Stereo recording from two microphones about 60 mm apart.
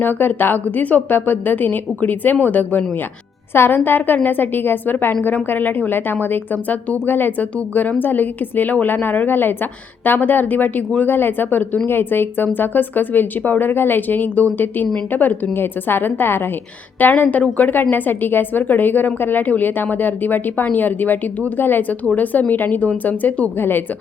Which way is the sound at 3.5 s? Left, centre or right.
Left.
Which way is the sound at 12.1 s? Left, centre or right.
Left.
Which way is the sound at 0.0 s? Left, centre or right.
Left.